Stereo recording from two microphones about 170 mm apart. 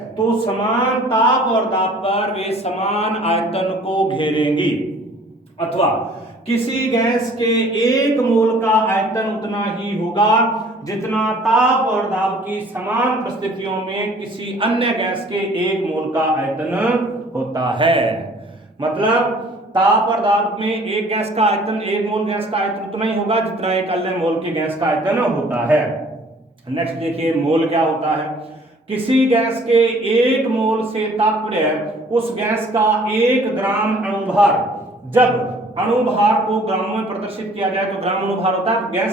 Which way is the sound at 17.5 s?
25° right (ahead or behind).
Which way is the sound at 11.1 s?
5° left (ahead or behind).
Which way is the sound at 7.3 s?
25° left (ahead or behind).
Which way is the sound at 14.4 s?
30° right (ahead or behind).